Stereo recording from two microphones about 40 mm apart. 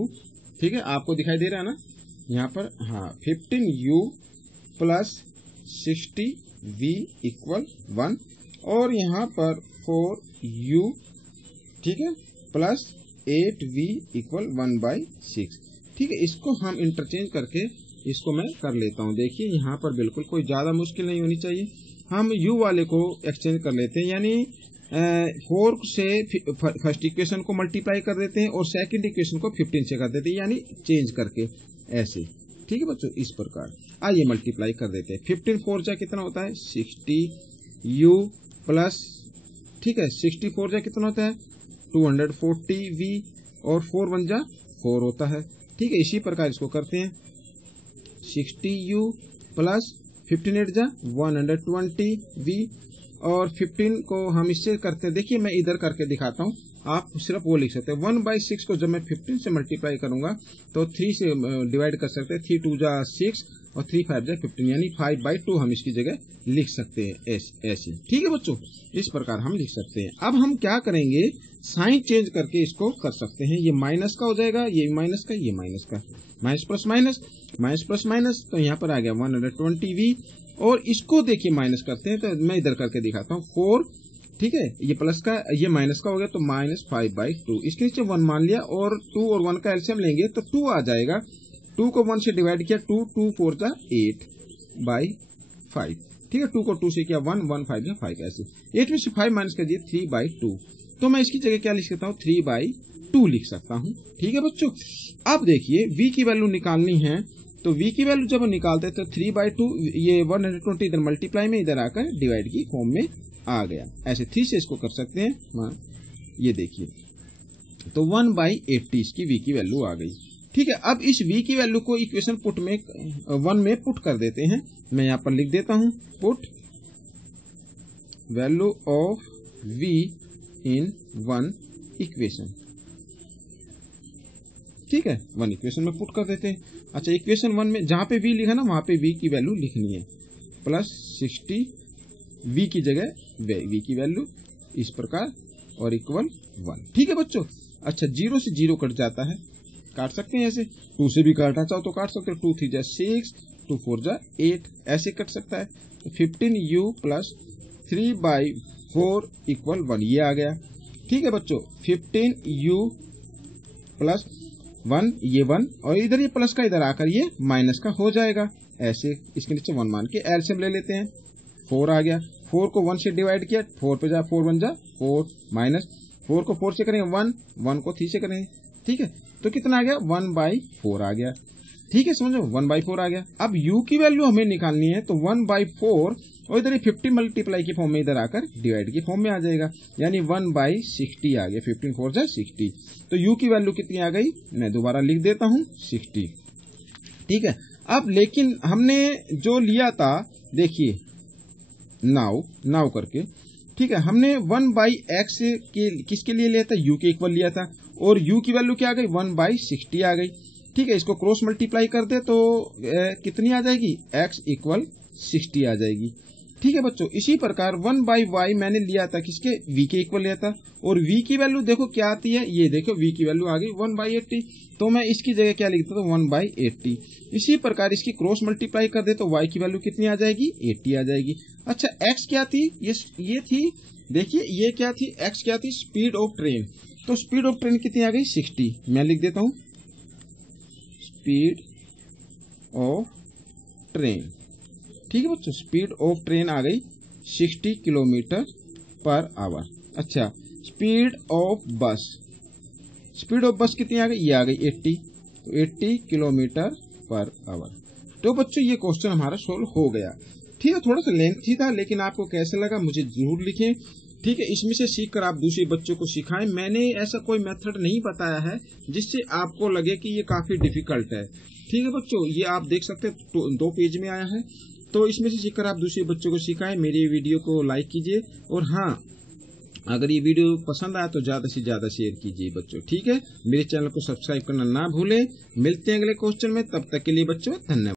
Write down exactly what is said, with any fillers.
ठीक है, आपको दिखाई दे रहा है ना यहाँ पर, हाँ fifteen you plus sixty we equal one, और यहाँ पर फोर यू, ठीक है, plus eight we equal one by six. ठीक है, इसको हम इंटरचेंज करके इसको मैं कर लेता हूँ। देखिए यहाँ पर बिल्कुल कोई ज्यादा मुश्किल नहीं होनी चाहिए, हम u वाले को एक्सचेंज कर लेते हैं, यानी फोर से फर्स्ट इक्वेशन को मल्टीप्लाई कर देते हैं और सेकंड इक्वेशन को फिफ्टीन से कर देते हैं, यानी चेंज करके ऐसे। ठीक है बच्चों, इस प्रकार आइए मल्टीप्लाई कर देते हैं। फिफ्टीन फोर जा कितना होता है सिक्सटी u प्लस, ठीक है, सिक्सटी फोर जा कितना होता है टू हंड्रेड फोर्टी v, और फोर वन जा फोर होता है। ठीक है, इसी प्रकार इसको करते हैं, sixty you plus fifteen eight जा वन हंड्रेड ट्वेंटी वी, और फिफ्टीन को हम इससे करते हैं। देखिए मैं इधर करके दिखाता हूँ, आप सिर्फ वो लिख सकते हैं। वन बाई सिक्स को जब मैं फिफ्टीन से मल्टीप्लाई करूंगा तो थ्री से डिवाइड कर सकते हैं, थ्री टू जा सिक्स और थ्री फाइव जा फिफ्टीन, यानी फाइव बाई टू हम इसकी जगह लिख सकते हैं ऐसे। ठीक है बच्चों, इस प्रकार हम लिख सकते हैं। अब हम क्या करेंगे, साइन चेंज करके इसको कर सकते हैं। ये माइनस का हो जाएगा, ये माइनस का, ये माइनस का, minus plus minus, minus plus minus, तो यहाँ पर आ गया वन हंड्रेड ट्वेंटी वी, और इसको देखिए माइनस करते हैं, तो मैं इधर करके दिखाता हूँ, फोर, ठीक है, ये प्लस का, ये माइनस का हो गया, तो माइनस फाइव बाई टू, इसके नीचे वन मान लिया, और टू और वन का एलसीएम लेंगे तो टू आ जाएगा, टू को वन से डिवाइड किया, टू टू फोर जा एट बाई फाइव, ठीक है, टू को टू से किया वन, वन फाइव जा फाइव, ऐसे एट में से फाइव माइनस कर दिए थ्री बाई टू, तो मैं इसकी जगह क्या लिख सकता हूँ, थ्री बाई टू लिख सकता हूँ। ठीक है बच्चों, अब देखिए v की वैल्यू निकालनी है, तो v की वैल्यू जब निकालते हैं तो थ्री बाई टू, ये वन हंड्रेड ट्वेंटी इधर मल्टीप्लाई में, इधर आकर डिवाइड की फॉर्म में आ गया, ऐसे थ्री से इसको कर सकते हैं। हाँ ये देखिए, तो वन बाई एट्टी इसकी v की वैल्यू आ गई। ठीक है, अब इस v की वैल्यू को इक्वेशन पुट में वन में पुट कर देते हैं। मैं यहाँ पर लिख देता हूँ, put value of v in one equation. ठीक है, वन इक्वेशन में पुट कर देते हैं। अच्छा, इक्वेशन वन में जहां पे v लिखा ना वहां पे v की वैल्यू लिखनी है, प्लस सिक्सटी v की जगह v की वैल्यू इस प्रकार, और इक्वल वन। ठीक है बच्चों, अच्छा जीरो से जीरो कट जाता है, काट सकते हैं ऐसे, टू से भी काटना चाहो तो काट सकते हो, टू थ्री जा सिक्स, टू फोर जा एट, ऐसे कट सकता है। तो fifteen you plus three by four equal one, ये आ गया। ठीक है बच्चों, फिफ्टीन यू प्लस वन, ये वन, और इधर ये प्लस का इधर आकर ये माइनस का हो जाएगा, ऐसे इसके नीचे वन मान के एलसीएम ले लेते हैं, फोर आ गया, फोर को वन से डिवाइड किया, फोर पे जा फोर वन जा फोर, माइनस फोर को फोर से करेंगे वन, वन को थ्री से करेंगे। ठीक है, तो कितना आ गया, वन बाई फोर आ गया। ठीक है, समझो, वन बाई फोर आ गया। अब u की वैल्यू हमें निकालनी है, तो वन बाई फोर, और इधर फिफ्टी मल्टीप्लाई की फॉर्म में इधर आकर डिवाइड की फॉर्म में आ जाएगा, यानी वन बाई सिक्सटी आ गया, फिफ्टीन फोर जा सिक्सटी। तो u की वैल्यू कितनी आ गई, मैं दोबारा लिख देता हूँ, सिक्सटी। ठीक है, अब लेकिन हमने जो लिया था, देखिए नाउ नाउ करके, ठीक है, हमने वन बाई एक्स के किसके लिए लिया था, u के इक्वल लिया था, और u की वैल्यू क्या आ गई, वन बाई सिक्सटी आ गई। ठीक है, इसको क्रॉस मल्टीप्लाई कर दे तो ए, कितनी आ जाएगी, x इक्वल सिक्सटी आ जाएगी। ठीक है बच्चों, इसी प्रकार वन बाई वाई मैंने लिया था किसके, v के इक्वल लिया था, और v की वैल्यू देखो क्या आती है, ये देखो v की वैल्यू आ गई वन बाई एट्टी, तो मैं इसकी जगह क्या लिखता था, वन बाई एट्टी। इसी प्रकार इसकी क्रॉस मल्टीप्लाई कर दे तो y की वैल्यू कितनी आ जाएगी, एट्टी आ जाएगी। अच्छा, x क्या थी, ये ये थी, देखिए ये क्या थी, x क्या थी, स्पीड ऑफ ट्रेन, तो स्पीड ऑफ ट्रेन कितनी आ गई, सिक्सटी। मैं लिख देता हूँ, स्पीड ऑफ ट्रेन। ठीक है बच्चों, स्पीड ऑफ ट्रेन आ गई सिक्सटी किलोमीटर पर आवर। अच्छा, स्पीड ऑफ बस, स्पीड ऑफ बस कितनी आ गई, ये आ गई एट्टी, तो एट्टी किलोमीटर पर आवर। तो बच्चों ये क्वेश्चन हमारा सोल्व हो गया। ठीक है, थोड़ा सा लेंथी था, लेकिन आपको कैसा लगा मुझे जरूर लिखें। ठीक है, इसमें से सीखकर आप दूसरे बच्चों को सिखाएं। मैंने ऐसा कोई मेथड नहीं बताया है जिससे आपको लगे कि ये काफी डिफिकल्ट है। ठीक है बच्चों, ये आप देख सकते हैं तो, दो पेज में आया है, तो इसमें से सीखकर आप दूसरे बच्चों को सिखाएं। मेरी वीडियो को लाइक कीजिए, और हाँ, अगर ये वीडियो पसंद आया तो ज्यादा से ज्यादा शेयर कीजिए बच्चों। ठीक है, मेरे चैनल को सब्सक्राइब करना ना भूलें। मिलते हैं अगले क्वेश्चन में, तब तक के लिए बच्चों धन्यवाद।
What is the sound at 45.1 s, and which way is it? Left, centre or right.
Speech, centre.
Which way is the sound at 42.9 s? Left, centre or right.
Centre.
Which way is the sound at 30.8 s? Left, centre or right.
Right.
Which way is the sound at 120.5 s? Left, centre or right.
Right.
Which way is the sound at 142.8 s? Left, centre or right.
Centre.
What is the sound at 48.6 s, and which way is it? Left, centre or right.
Speech, centre.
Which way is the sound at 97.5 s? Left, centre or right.
Centre.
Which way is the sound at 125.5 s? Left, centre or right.
Right.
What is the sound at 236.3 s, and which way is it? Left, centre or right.
Speech, centre.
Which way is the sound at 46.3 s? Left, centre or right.
Centre.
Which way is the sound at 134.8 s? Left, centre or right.
Centre.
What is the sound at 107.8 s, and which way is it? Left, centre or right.
Speech, centre.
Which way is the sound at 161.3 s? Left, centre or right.
Centre.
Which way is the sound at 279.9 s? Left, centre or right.
Centre.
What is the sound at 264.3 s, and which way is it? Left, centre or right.
Speech, centre.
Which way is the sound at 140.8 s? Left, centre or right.
Right.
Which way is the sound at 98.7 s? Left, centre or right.
Right.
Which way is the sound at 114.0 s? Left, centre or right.
Centre.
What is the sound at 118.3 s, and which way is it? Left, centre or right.
Speech, centre.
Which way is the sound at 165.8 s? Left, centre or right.
Right.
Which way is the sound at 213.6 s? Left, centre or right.
Right.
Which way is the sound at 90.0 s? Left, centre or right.
Right.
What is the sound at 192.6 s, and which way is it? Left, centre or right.
Speech, right.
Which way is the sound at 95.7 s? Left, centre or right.
Right.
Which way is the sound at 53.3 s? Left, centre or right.
Centre.